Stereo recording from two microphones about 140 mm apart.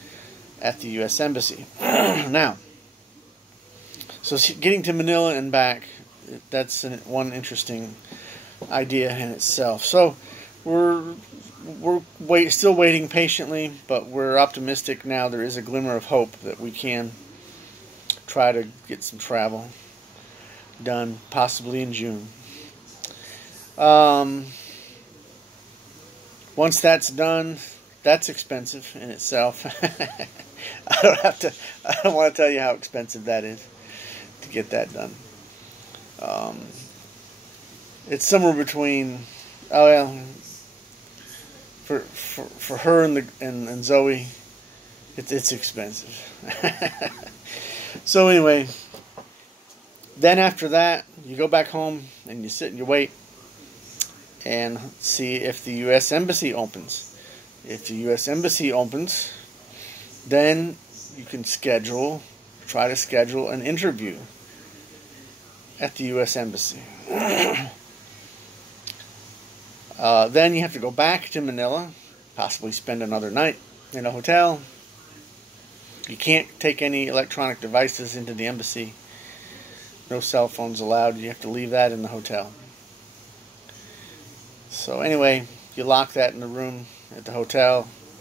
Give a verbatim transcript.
at the U S Embassy. Now, so getting to Manila and back, that's an, one interesting idea in itself. So we're we're wait, still waiting patiently, but we're optimistic now. There is a glimmer of hope that we can try to get some travel done, possibly in June. Um, once that's done, that's expensive in itself. I don't have to. I don't want to tell you how expensive that is to get that done. Um, it's somewhere between. Oh well, for for for her and the and, and Zoe, it's it's expensive. So anyway, then after that, you go back home and you sit and you wait and see if the U S Embassy opens. If the U S Embassy opens, then you can schedule, try to schedule an interview at the U S Embassy. uh, then you have to go back to Manila, possibly spend another night in a hotel. You can't take any electronic devices into the embassy. No cell phones allowed. You have to leave that in the hotel. So anyway, you lock that in the room at the hotel.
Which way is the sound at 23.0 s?
15° left (ahead or behind).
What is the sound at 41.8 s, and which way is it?
Speech, 15° left (ahead or behind).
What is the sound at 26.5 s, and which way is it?
Speech, 15° left (ahead or behind).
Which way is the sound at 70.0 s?
15° left (ahead or behind).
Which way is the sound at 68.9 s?
15° left (ahead or behind).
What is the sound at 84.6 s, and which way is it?
Speech, 15° left (ahead or behind).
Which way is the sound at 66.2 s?
15° left (ahead or behind).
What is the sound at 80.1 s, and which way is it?
Speech, 15° left (ahead or behind).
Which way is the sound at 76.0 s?
15° left (ahead or behind).